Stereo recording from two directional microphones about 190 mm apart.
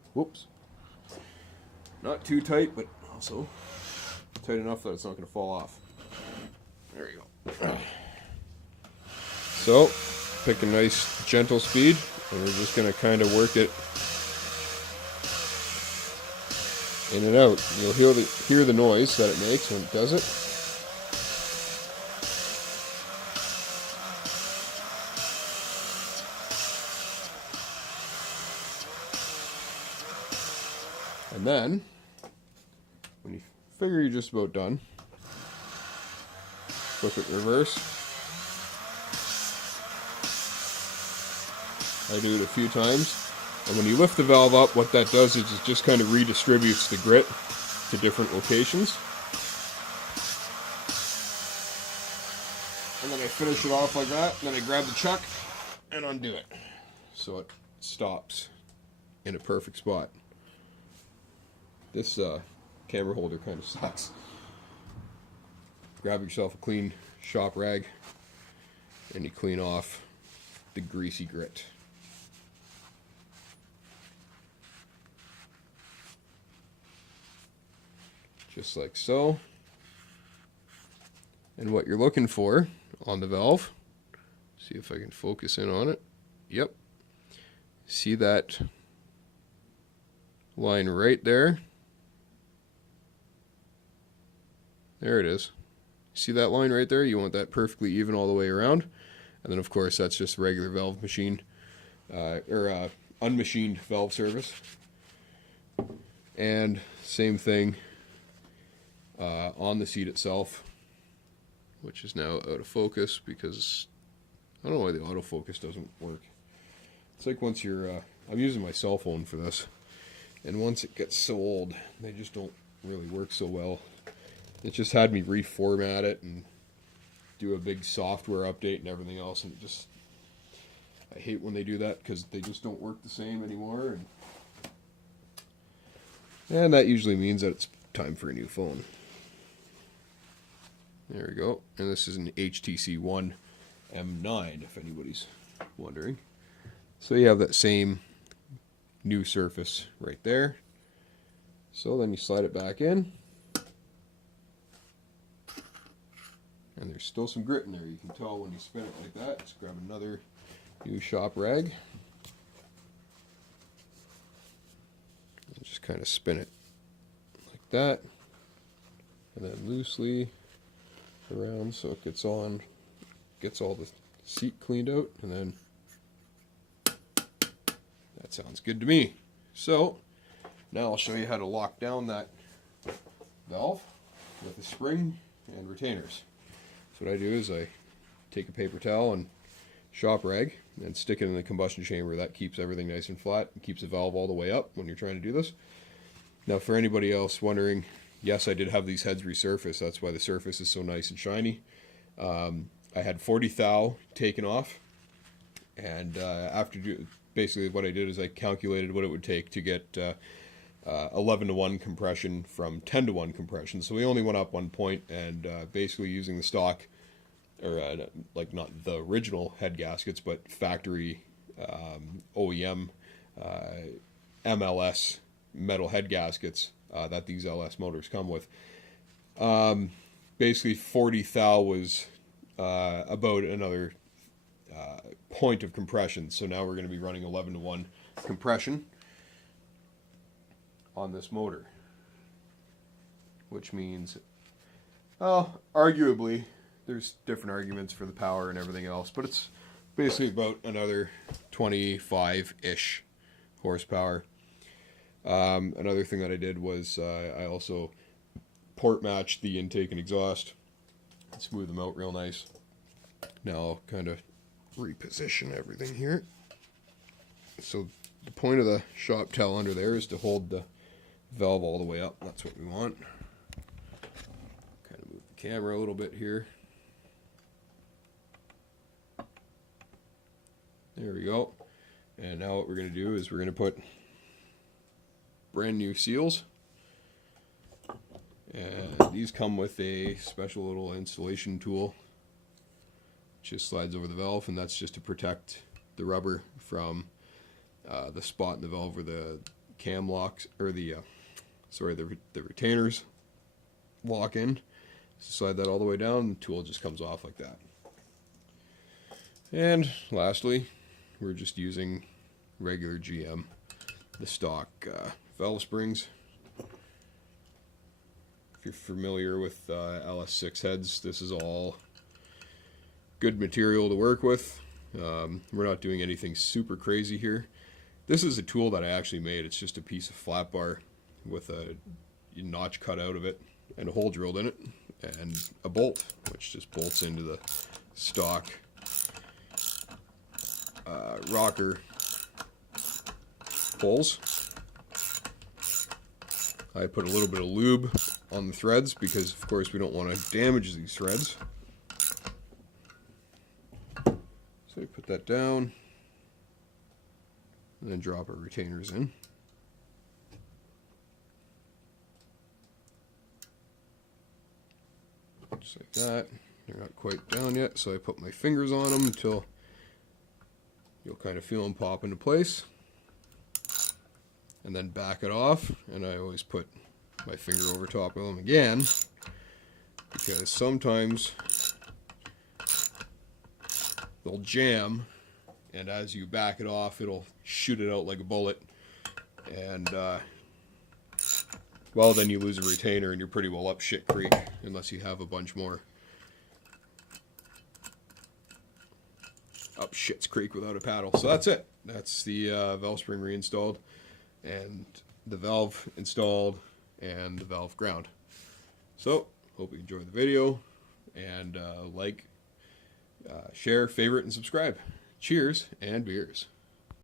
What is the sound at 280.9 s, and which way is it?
Speech, 40° left (ahead or behind).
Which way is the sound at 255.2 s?
40° left (ahead or behind).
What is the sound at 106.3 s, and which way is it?
Speech, 45° left (ahead or behind).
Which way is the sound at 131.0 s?
40° left (ahead or behind).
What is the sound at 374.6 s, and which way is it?
Speech, 45° left (ahead or behind).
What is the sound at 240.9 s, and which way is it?
Speech, 10° right (ahead or behind).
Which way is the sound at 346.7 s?
40° left (ahead or behind).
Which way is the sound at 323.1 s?
45° left (ahead or behind).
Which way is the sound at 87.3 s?
45° left (ahead or behind).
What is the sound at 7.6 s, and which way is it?
Speech, 30° left (ahead or behind).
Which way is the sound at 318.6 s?
40° left (ahead or behind).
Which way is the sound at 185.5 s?
35° left (ahead or behind).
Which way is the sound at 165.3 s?
35° left (ahead or behind).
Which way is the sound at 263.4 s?
40° left (ahead or behind).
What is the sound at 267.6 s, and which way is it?
Speech, 40° left (ahead or behind).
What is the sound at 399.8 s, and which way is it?
Speech, 45° left (ahead or behind).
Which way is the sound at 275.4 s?
35° left (ahead or behind).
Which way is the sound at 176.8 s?
25° right (ahead or behind).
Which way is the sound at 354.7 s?
40° left (ahead or behind).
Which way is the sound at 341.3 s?
40° left (ahead or behind).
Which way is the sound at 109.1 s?
45° left (ahead or behind).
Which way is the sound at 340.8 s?
45° left (ahead or behind).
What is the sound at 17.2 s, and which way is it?
Speech, 35° left (ahead or behind).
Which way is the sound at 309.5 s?
45° left (ahead or behind).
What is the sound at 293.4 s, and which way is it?
Speech, 40° left (ahead or behind).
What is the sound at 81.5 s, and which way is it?
Speech, 40° left (ahead or behind).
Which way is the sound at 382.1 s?
15° right (ahead or behind).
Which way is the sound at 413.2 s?
45° left (ahead or behind).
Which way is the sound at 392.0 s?
40° left (ahead or behind).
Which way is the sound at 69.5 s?
40° left (ahead or behind).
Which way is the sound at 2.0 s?
10° right (ahead or behind).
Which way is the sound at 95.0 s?
45° left (ahead or behind).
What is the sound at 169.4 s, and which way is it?
Speech, 30° left (ahead or behind).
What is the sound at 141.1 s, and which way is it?
Speech, 45° left (ahead or behind).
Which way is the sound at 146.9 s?
35° left (ahead or behind).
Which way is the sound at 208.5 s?
40° left (ahead or behind).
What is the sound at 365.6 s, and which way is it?
Speech, 50° left (ahead or behind).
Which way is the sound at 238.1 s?
5° left (ahead or behind).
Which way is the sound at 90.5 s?
45° left (ahead or behind).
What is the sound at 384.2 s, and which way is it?
Speech, 45° left (ahead or behind).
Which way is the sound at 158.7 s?
40° left (ahead or behind).